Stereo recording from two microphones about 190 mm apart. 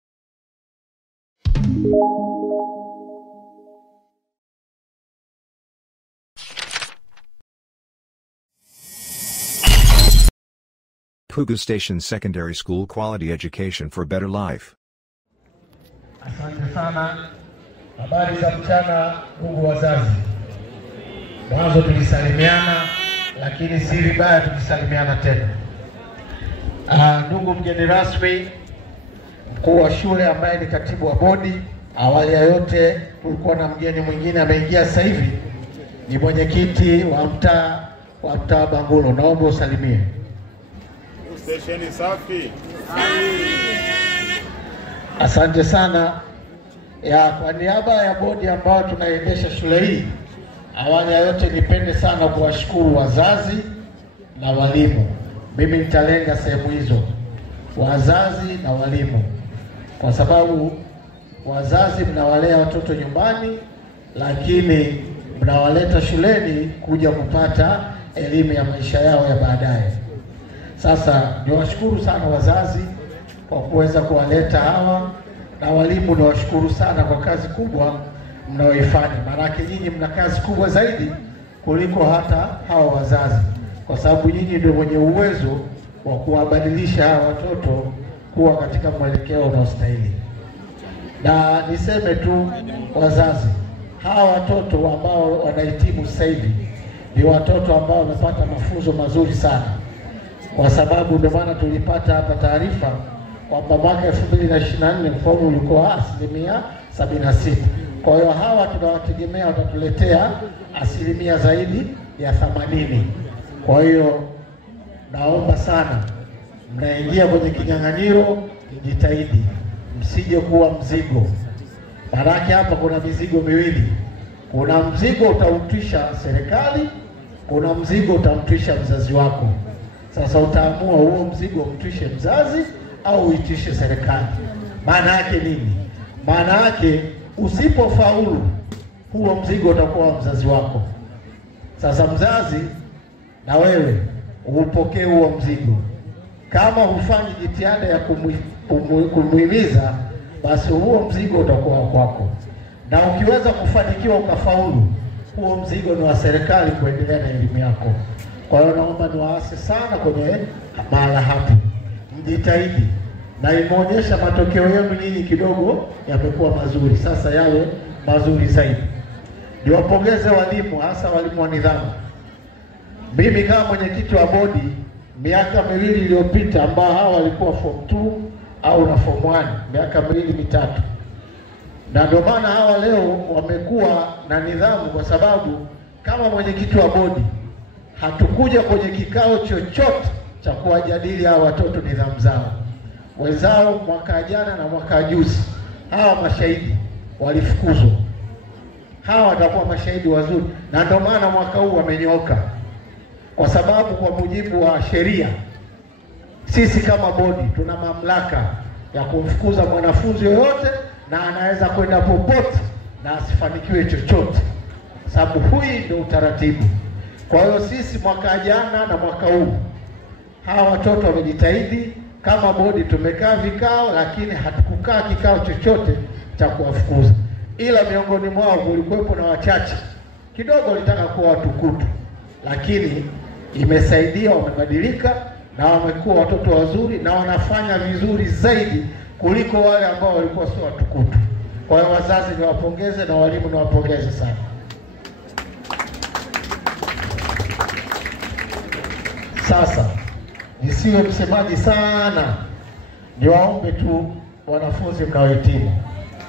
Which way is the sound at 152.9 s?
50° left (ahead or behind).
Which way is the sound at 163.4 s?
50° left (ahead or behind).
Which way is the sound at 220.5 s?
50° left (ahead or behind).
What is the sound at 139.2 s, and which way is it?
A man's voice, 50° left (ahead or behind).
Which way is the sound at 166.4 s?
50° left (ahead or behind).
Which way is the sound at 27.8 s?
80° left.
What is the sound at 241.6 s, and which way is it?
A man's voice, 50° left (ahead or behind).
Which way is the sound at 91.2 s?
55° left (ahead or behind).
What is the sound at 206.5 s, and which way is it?
A man's voice, 50° left (ahead or behind).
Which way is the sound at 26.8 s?
65° left (ahead or behind).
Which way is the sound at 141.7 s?
50° left (ahead or behind).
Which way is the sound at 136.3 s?
50° left (ahead or behind).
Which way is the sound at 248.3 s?
50° right (ahead or behind).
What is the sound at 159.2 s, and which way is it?
A man's voice, 45° left (ahead or behind).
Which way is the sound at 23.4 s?
60° left (ahead or behind).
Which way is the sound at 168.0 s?
50° left (ahead or behind).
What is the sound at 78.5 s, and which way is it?
A man's voice, 55° left (ahead or behind).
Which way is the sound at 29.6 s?
60° left (ahead or behind).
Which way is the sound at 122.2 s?
50° left (ahead or behind).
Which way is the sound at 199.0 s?
50° left (ahead or behind).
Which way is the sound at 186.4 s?
50° left (ahead or behind).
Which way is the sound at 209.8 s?
50° left (ahead or behind).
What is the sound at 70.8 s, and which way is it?
A man's voice, 55° left (ahead or behind).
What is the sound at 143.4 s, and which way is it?
A man's voice, 50° left (ahead or behind).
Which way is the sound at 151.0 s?
50° left (ahead or behind).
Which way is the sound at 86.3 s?
50° left (ahead or behind).